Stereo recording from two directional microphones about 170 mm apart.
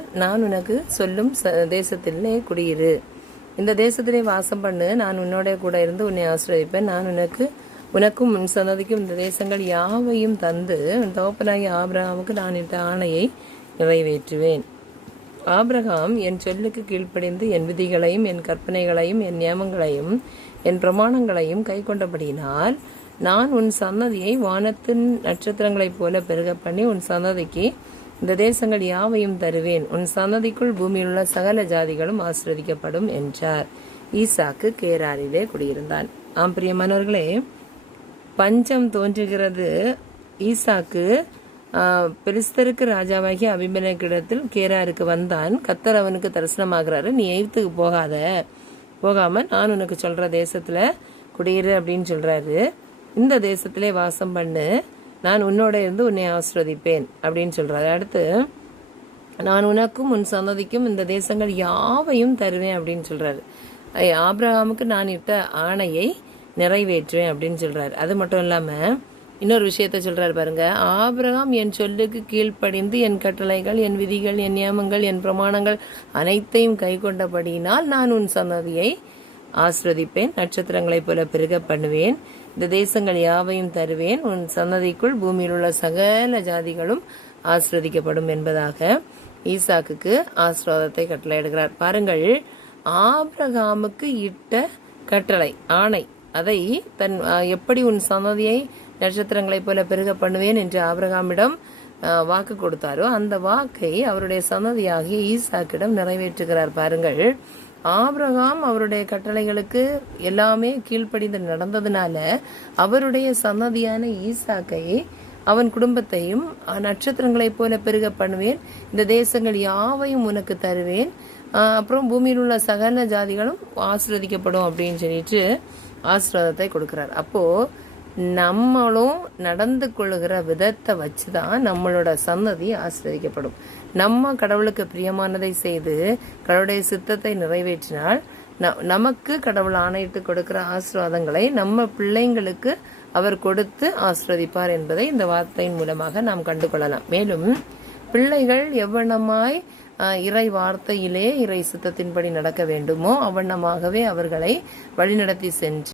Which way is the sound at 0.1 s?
20° right (ahead or behind).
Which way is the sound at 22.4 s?
30° right (ahead or behind).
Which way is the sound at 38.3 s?
30° right (ahead or behind).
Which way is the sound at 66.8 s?
30° right (ahead or behind).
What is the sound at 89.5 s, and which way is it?
A woman's voice, 25° right (ahead or behind).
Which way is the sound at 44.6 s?
35° right (ahead or behind).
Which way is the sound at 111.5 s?
25° right (ahead or behind).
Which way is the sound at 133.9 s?
15° right (ahead or behind).